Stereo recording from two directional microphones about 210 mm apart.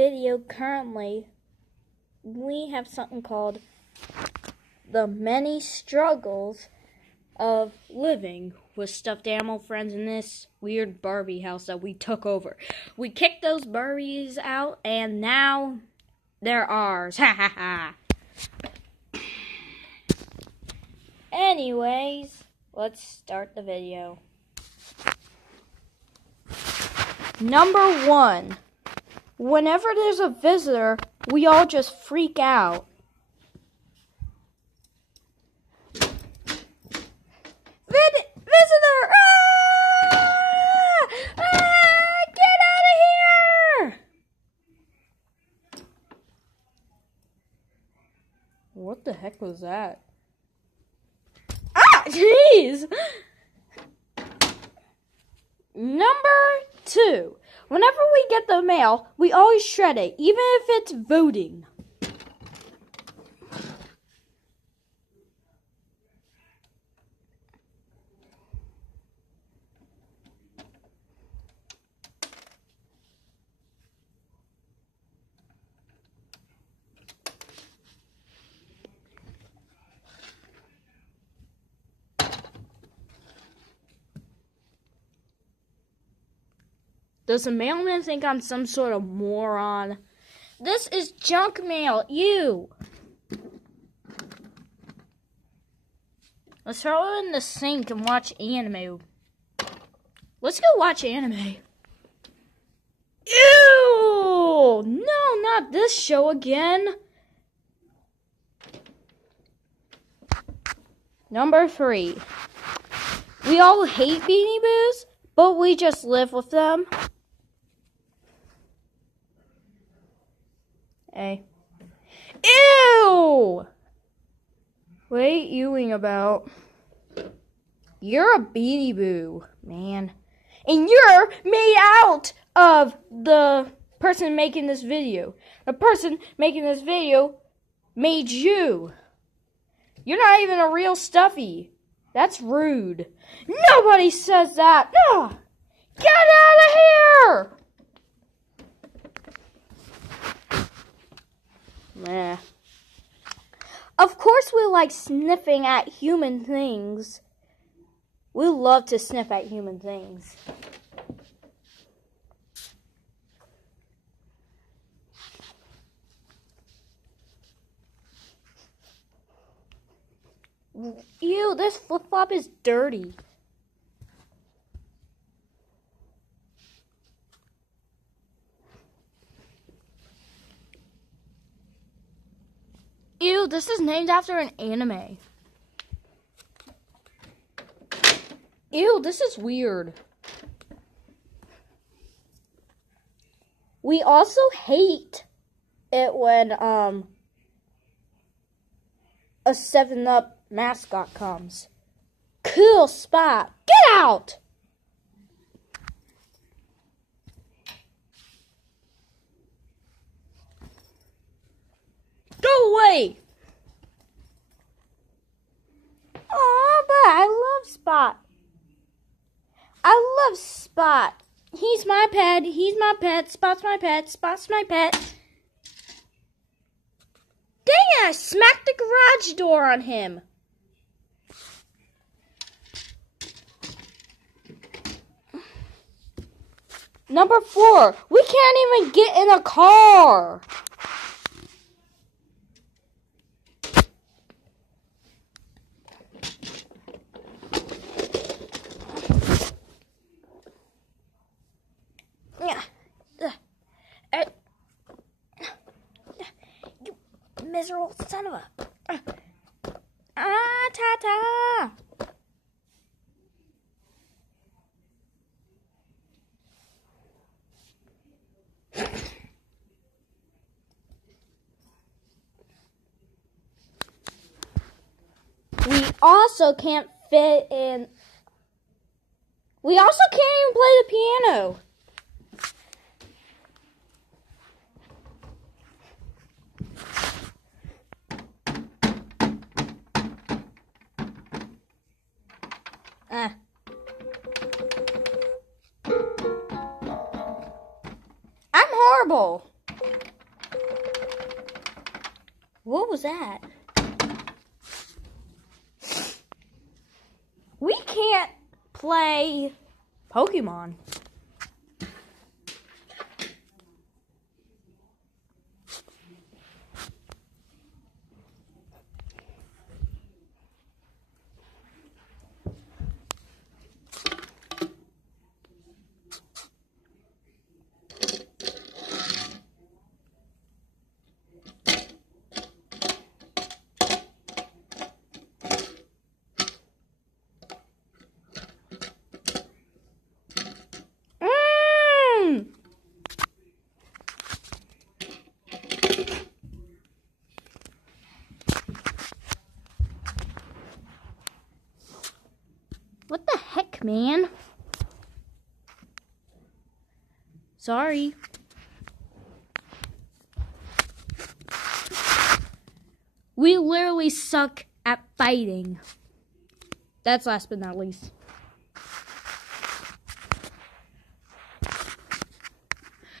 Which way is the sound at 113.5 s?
Centre (ahead or behind).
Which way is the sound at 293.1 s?
10° right (ahead or behind).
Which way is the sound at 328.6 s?
15° right (ahead or behind).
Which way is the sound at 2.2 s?
10° right (ahead or behind).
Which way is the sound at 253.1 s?
Centre (ahead or behind).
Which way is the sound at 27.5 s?
5° right (ahead or behind).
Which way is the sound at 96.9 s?
Centre (ahead or behind).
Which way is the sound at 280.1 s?
20° left (ahead or behind).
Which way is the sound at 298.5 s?
5° right (ahead or behind).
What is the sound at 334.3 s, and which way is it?
Typewriter, 10° left (ahead or behind).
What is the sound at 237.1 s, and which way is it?
Speech, 5° left (ahead or behind).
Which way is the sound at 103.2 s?
5° right (ahead or behind).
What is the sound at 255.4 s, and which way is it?
Hiccup, centre (ahead or behind).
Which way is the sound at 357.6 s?
Centre (ahead or behind).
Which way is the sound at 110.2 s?
35° right (ahead or behind).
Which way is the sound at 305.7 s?
15° left (ahead or behind).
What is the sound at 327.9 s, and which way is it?
Sewing machine, centre (ahead or behind).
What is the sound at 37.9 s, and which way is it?
Crowing, 10° right (ahead or behind).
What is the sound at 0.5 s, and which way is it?
A woman's voice, centre (ahead or behind).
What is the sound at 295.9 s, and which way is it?
Music, 15° left (ahead or behind).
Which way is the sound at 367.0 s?
Centre (ahead or behind).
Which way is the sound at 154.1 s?
15° left (ahead or behind).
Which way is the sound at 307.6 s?
10° left (ahead or behind).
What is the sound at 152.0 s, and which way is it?
A woman's voice, 5° left (ahead or behind).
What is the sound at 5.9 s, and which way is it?
A woman's voice, 5° left (ahead or behind).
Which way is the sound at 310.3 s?
5° left (ahead or behind).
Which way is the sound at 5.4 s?
20° left (ahead or behind).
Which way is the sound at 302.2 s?
5° right (ahead or behind).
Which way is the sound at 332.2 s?
10° left (ahead or behind).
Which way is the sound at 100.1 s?
5° right (ahead or behind).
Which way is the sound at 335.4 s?
10° left (ahead or behind).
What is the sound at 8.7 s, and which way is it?
A woman's voice, 5° left (ahead or behind).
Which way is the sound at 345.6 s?
5° left (ahead or behind).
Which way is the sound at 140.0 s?
5° right (ahead or behind).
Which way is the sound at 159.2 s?
10° left (ahead or behind).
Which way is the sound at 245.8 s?
40° left (ahead or behind).